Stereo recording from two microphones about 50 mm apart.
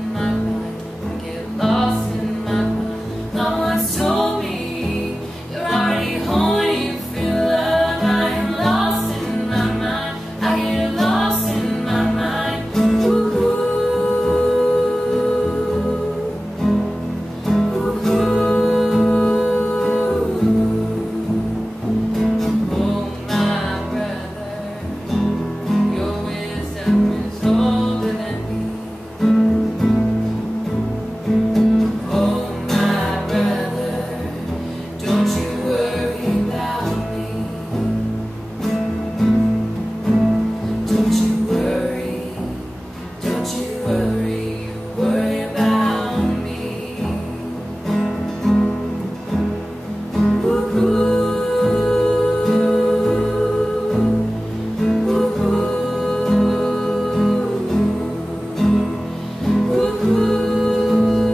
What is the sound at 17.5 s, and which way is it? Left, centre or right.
Music, centre.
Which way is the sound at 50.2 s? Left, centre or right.
Centre.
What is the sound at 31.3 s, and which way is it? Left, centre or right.
Music, centre.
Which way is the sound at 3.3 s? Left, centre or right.
Centre.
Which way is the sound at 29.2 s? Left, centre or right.
Centre.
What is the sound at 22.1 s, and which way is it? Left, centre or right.
Music, centre.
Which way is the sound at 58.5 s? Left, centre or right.
Centre.